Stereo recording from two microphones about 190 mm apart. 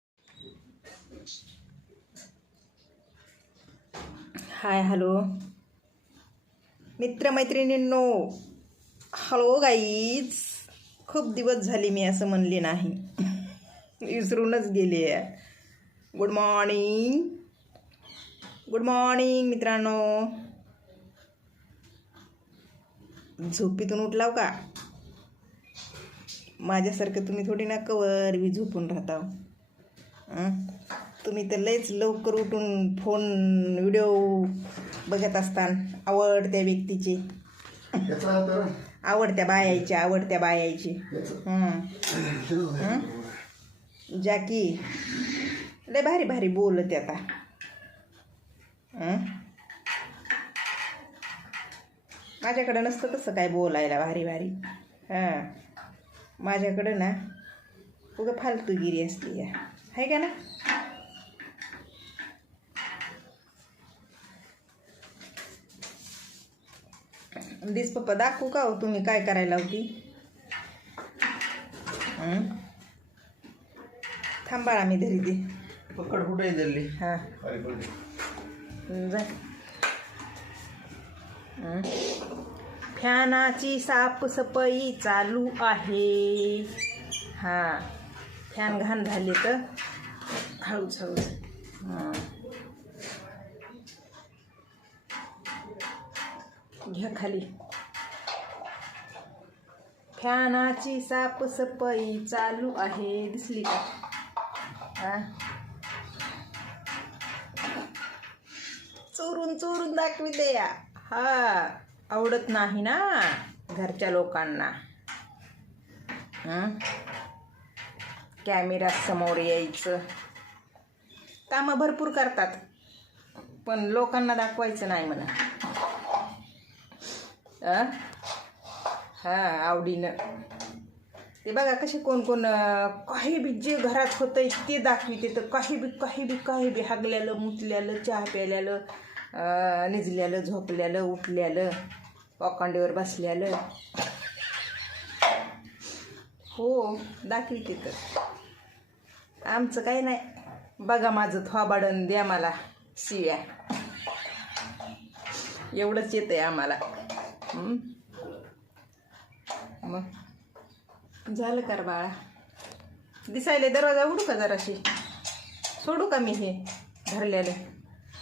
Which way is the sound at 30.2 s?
10° right (ahead or behind).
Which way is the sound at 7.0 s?
5° right (ahead or behind).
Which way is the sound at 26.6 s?
10° right (ahead or behind).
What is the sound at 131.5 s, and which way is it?
Speech, 15° right (ahead or behind).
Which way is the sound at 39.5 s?
5° right (ahead or behind).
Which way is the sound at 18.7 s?
5° right (ahead or behind).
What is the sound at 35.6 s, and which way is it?
Speech, 25° right (ahead or behind).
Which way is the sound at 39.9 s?
20° right (ahead or behind).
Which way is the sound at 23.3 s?
5° right (ahead or behind).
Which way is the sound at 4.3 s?
10° right (ahead or behind).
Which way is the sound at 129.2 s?
15° right (ahead or behind).